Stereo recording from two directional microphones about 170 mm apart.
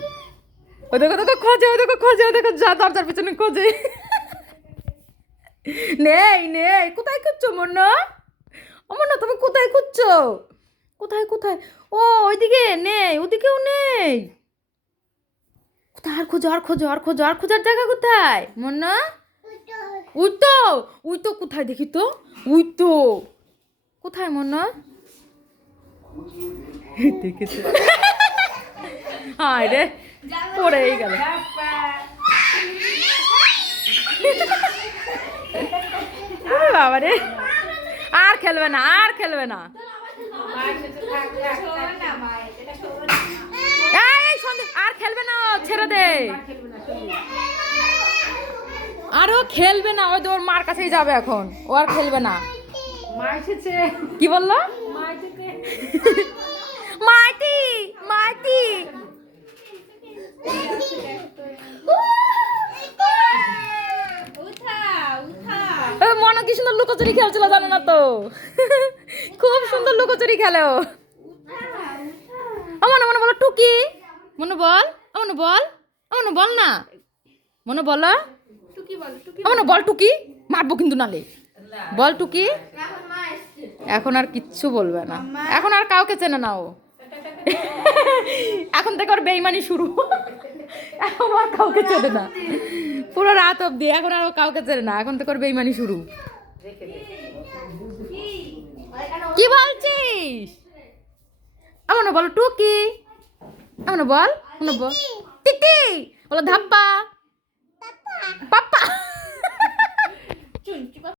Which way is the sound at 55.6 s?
15° right (ahead or behind).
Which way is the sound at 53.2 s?
15° left (ahead or behind).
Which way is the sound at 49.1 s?
35° right (ahead or behind).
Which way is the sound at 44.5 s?
10° right (ahead or behind).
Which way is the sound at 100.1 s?
40° right (ahead or behind).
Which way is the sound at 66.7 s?
25° right (ahead or behind).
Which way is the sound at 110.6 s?
50° right (ahead or behind).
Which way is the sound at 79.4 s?
25° right (ahead or behind).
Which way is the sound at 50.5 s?
10° right (ahead or behind).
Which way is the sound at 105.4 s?
20° right (ahead or behind).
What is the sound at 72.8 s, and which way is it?
Speech, 15° right (ahead or behind).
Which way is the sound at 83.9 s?
15° right (ahead or behind).